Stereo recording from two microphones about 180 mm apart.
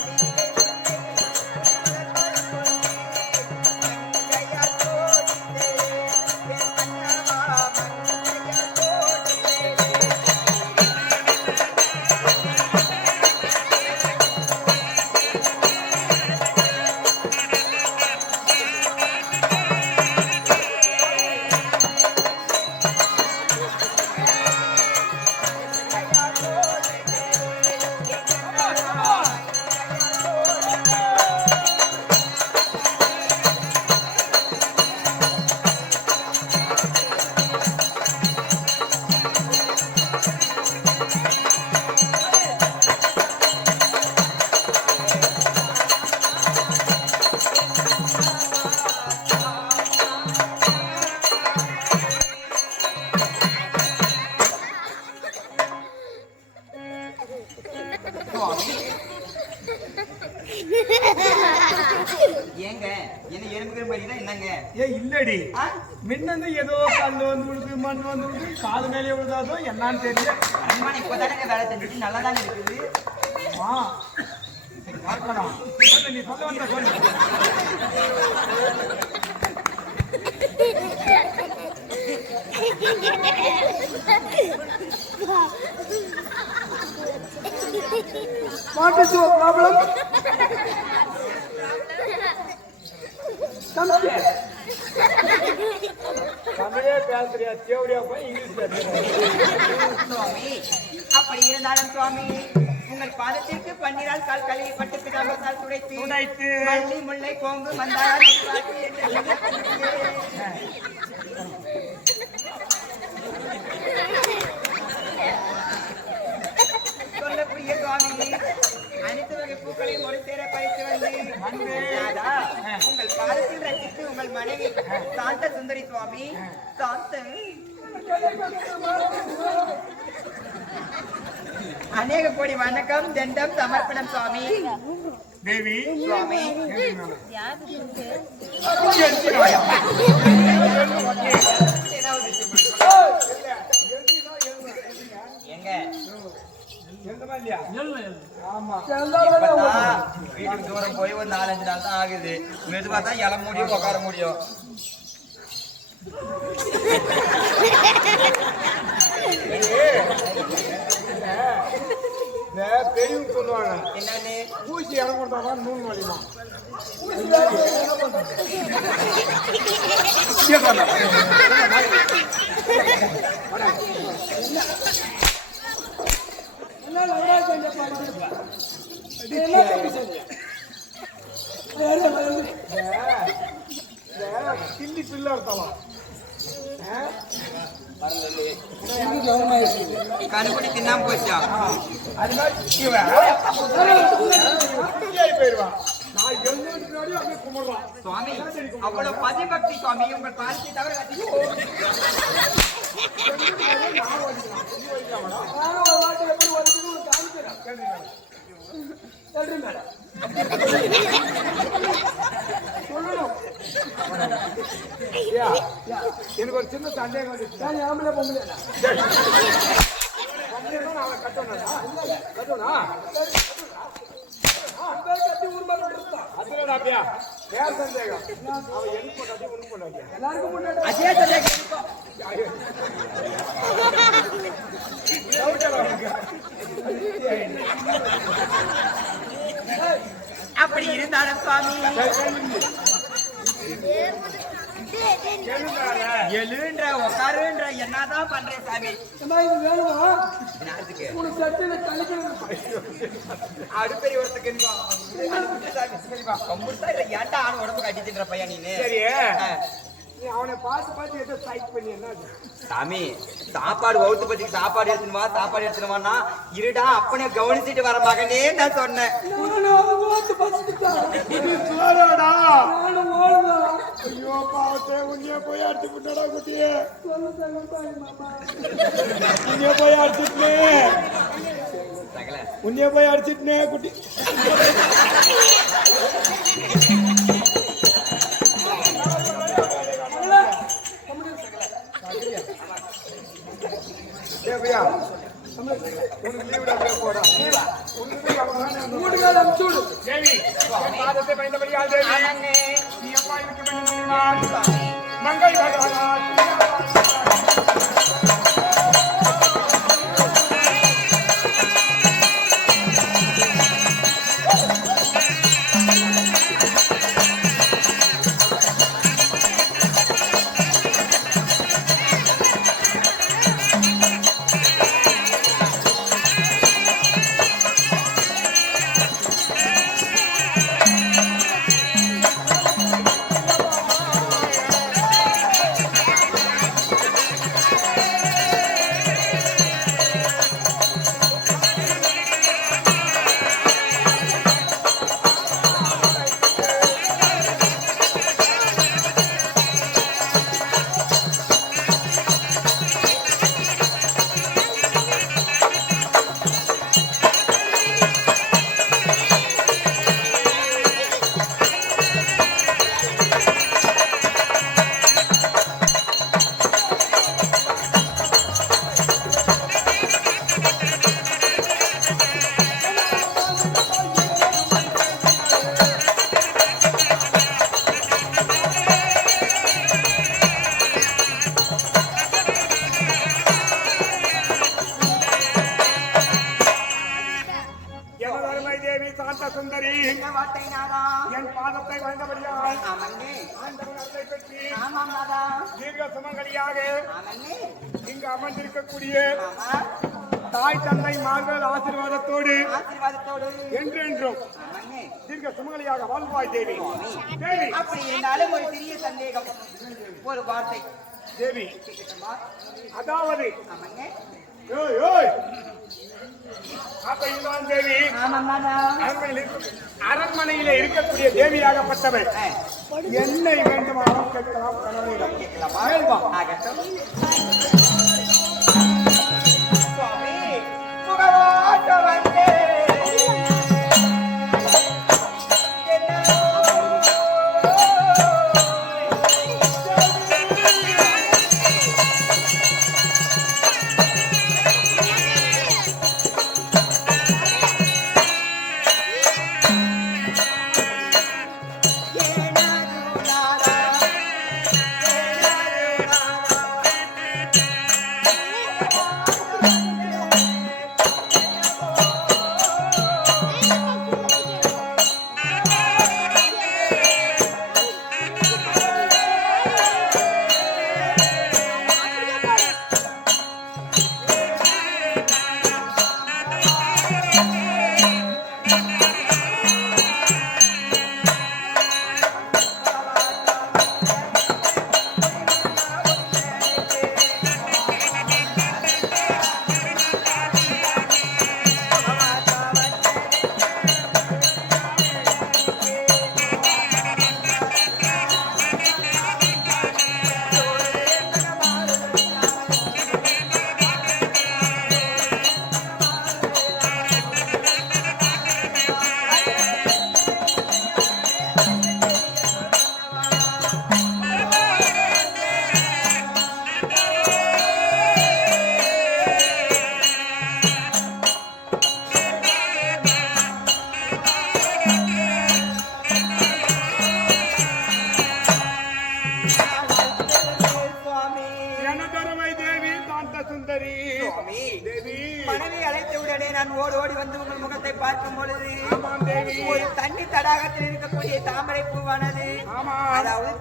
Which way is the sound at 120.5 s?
60° left (ahead or behind).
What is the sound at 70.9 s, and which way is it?
A woman's voice, centre (ahead or behind).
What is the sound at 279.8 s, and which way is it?
Speech, 35° left (ahead or behind).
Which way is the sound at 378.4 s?
10° left (ahead or behind).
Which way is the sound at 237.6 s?
40° left (ahead or behind).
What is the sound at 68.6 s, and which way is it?
Speech, centre (ahead or behind).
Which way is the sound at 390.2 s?
15° right (ahead or behind).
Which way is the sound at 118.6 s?
20° left (ahead or behind).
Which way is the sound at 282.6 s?
35° left (ahead or behind).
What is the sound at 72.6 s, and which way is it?
Speech, 15° left (ahead or behind).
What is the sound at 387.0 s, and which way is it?
Music, 5° left (ahead or behind).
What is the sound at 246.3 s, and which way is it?
Speech, centre (ahead or behind).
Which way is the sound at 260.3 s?
5° left (ahead or behind).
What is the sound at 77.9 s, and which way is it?
Speech, 40° left (ahead or behind).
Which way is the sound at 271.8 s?
20° left (ahead or behind).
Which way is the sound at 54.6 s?
75° left (ahead or behind).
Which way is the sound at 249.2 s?
50° left (ahead or behind).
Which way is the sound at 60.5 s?
40° right (ahead or behind).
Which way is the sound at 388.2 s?
15° left (ahead or behind).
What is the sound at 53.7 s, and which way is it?
Music, 10° left (ahead or behind).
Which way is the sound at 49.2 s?
15° left (ahead or behind).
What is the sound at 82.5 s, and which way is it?
Speech, 40° right (ahead or behind).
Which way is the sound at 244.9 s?
75° left (ahead or behind).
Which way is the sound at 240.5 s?
5° right (ahead or behind).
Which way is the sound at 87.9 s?
Centre (ahead or behind).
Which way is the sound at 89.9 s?
75° left (ahead or behind).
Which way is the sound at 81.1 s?
70° left (ahead or behind).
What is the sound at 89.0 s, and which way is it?
A man's voice, 10° left (ahead or behind).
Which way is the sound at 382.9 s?
5° left (ahead or behind).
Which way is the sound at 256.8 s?
Centre (ahead or behind).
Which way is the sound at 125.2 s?
Centre (ahead or behind).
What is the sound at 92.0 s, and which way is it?
Chatter, 80° left.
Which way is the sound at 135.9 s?
70° left (ahead or behind).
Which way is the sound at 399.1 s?
10° left (ahead or behind).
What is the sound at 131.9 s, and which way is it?
A woman's voice, centre (ahead or behind).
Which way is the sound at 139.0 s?
Centre (ahead or behind).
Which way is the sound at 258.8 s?
10° left (ahead or behind).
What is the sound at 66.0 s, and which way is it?
A man's voice, 5° left (ahead or behind).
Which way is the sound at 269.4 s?
30° left (ahead or behind).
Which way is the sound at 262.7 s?
Centre (ahead or behind).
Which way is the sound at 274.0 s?
25° left (ahead or behind).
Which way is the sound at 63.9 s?
Centre (ahead or behind).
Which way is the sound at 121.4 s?
5° left (ahead or behind).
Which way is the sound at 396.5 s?
10° left (ahead or behind).